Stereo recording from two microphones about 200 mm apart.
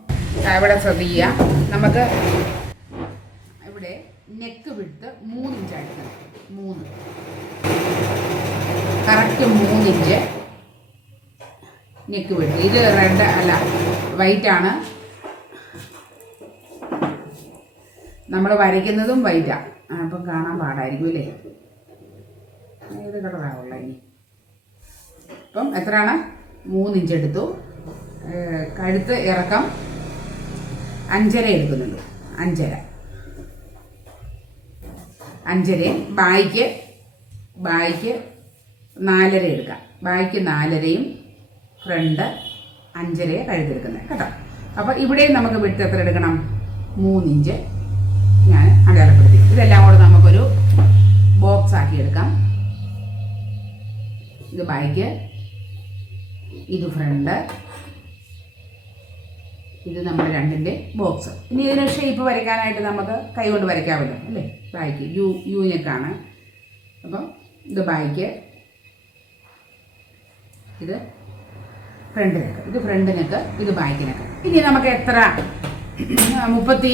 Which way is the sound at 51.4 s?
10° right (ahead or behind).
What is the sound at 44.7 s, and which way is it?
A woman's voice, 15° right (ahead or behind).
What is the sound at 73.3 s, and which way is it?
A woman's voice, 15° right (ahead or behind).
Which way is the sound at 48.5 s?
15° right (ahead or behind).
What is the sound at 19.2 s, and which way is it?
Speech, 15° right (ahead or behind).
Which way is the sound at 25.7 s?
15° right (ahead or behind).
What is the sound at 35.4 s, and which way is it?
Speech, 15° right (ahead or behind).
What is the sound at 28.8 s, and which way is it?
Speech, 15° right (ahead or behind).